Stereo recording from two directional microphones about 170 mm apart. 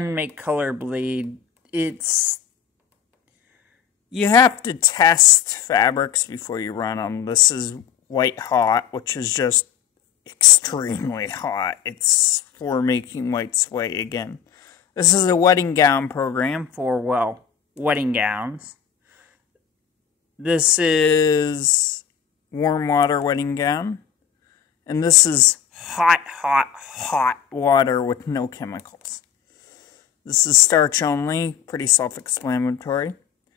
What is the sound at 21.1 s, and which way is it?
Speech, 20° left (ahead or behind).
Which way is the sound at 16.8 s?
5° right (ahead or behind).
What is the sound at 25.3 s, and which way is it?
Speech, 5° left (ahead or behind).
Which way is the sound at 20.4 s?
5° right (ahead or behind).